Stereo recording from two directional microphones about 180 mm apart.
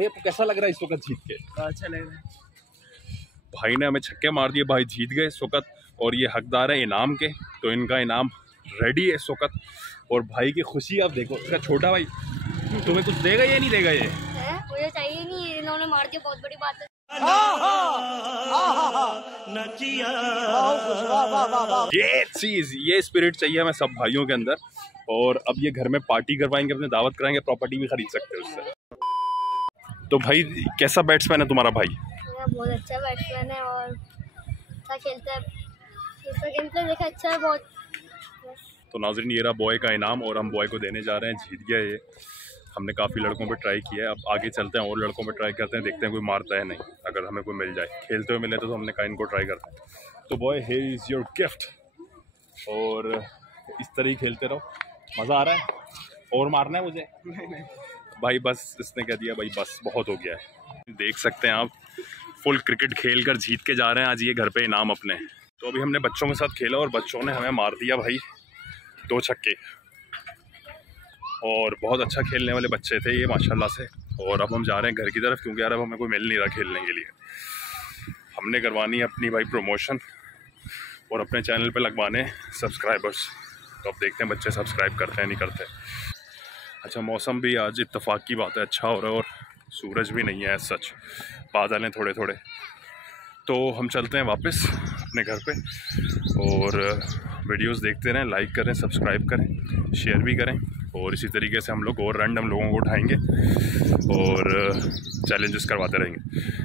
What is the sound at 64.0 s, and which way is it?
Speech, 15° right (ahead or behind).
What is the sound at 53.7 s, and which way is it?
Speech, 25° right (ahead or behind).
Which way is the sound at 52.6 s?
65° left (ahead or behind).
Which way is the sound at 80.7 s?
15° right (ahead or behind).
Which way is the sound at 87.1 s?
5° right (ahead or behind).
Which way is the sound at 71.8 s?
Centre (ahead or behind).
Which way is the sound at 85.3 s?
Centre (ahead or behind).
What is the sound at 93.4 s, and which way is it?
Speech, centre (ahead or behind).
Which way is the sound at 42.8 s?
10° right (ahead or behind).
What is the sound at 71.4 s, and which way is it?
Speech, 15° right (ahead or behind).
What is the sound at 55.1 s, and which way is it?
Speech, 40° right (ahead or behind).